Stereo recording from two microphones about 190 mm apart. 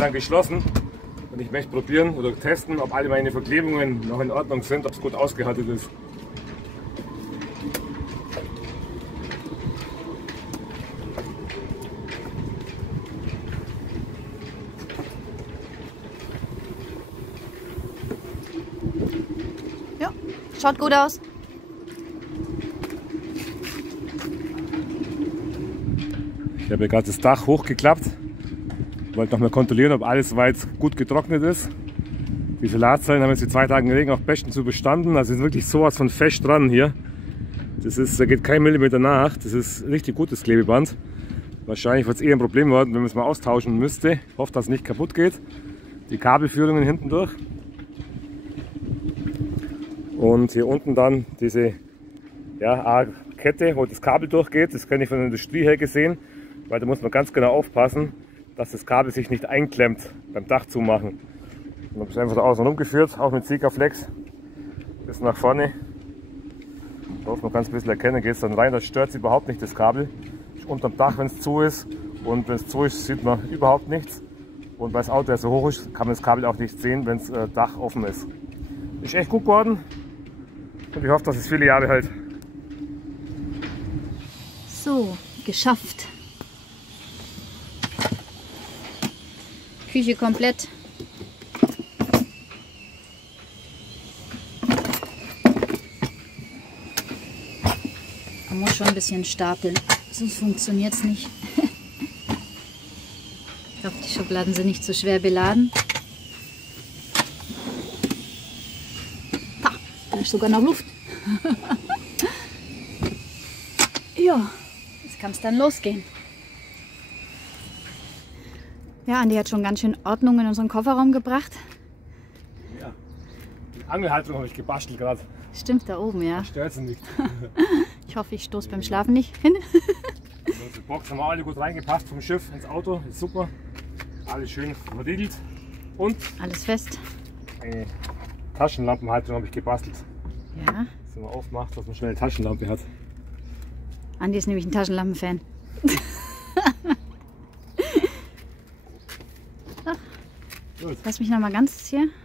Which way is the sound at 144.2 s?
5° right (ahead or behind).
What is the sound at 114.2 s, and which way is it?
Speech, centre (ahead or behind).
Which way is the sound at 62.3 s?
10° right (ahead or behind).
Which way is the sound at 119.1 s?
Centre (ahead or behind).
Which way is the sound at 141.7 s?
15° left (ahead or behind).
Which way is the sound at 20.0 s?
Centre (ahead or behind).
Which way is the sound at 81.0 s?
15° right (ahead or behind).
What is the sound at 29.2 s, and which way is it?
Speech, 5° left (ahead or behind).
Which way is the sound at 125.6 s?
Centre (ahead or behind).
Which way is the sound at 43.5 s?
5° left (ahead or behind).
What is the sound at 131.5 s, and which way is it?
Speech, 20° right (ahead or behind).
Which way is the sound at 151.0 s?
Centre (ahead or behind).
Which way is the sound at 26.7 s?
Centre (ahead or behind).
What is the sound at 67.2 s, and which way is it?
Speech, 10° right (ahead or behind).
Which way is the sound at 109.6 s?
Centre (ahead or behind).